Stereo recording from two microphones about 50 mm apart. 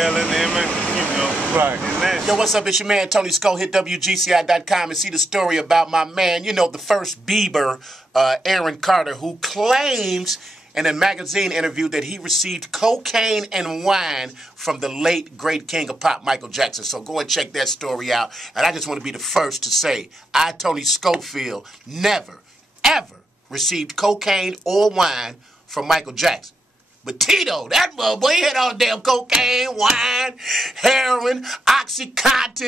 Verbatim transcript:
And them, you know, right. And yo, what's up? It's your man Tony Skull. Hit W G C I dot com and see the story about my man, you know, the first Bieber, uh, Aaron Carter, who claims in a magazine interview that he received cocaine and wine from the late, great king of pop, Michael Jackson. So go and check that story out. And I just want to be the first to say, I, Tony Schofield, never, ever received cocaine or wine from Michael Jackson. But Tito, that boy, he had all damn cocaine, wine, heroin, OxyContin.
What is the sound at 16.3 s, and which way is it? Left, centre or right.
Speech, centre.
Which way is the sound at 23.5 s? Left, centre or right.
Centre.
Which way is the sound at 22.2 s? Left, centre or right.
Centre.